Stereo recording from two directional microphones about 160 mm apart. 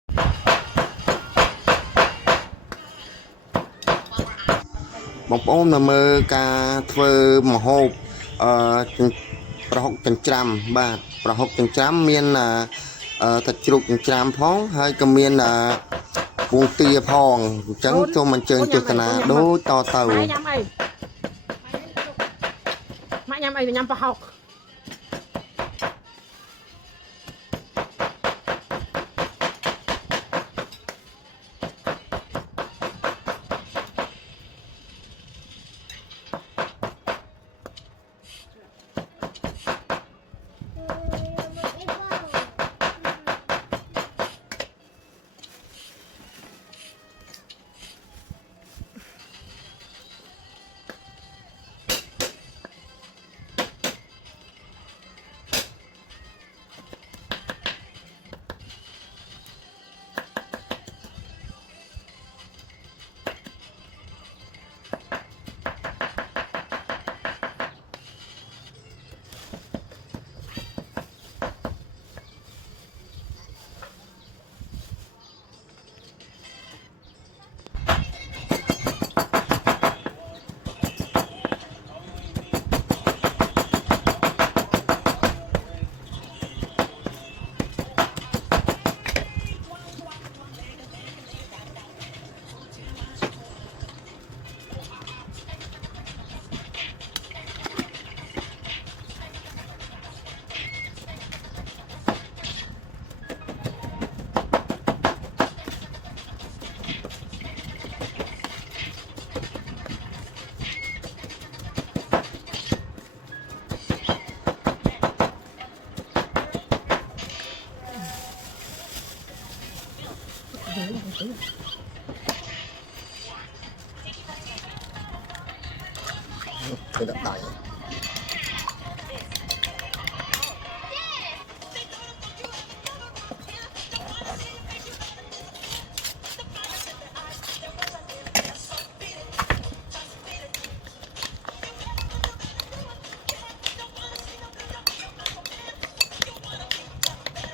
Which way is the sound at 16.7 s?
25° left (ahead or behind).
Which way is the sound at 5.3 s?
25° left (ahead or behind).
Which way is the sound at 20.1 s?
20° right (ahead or behind).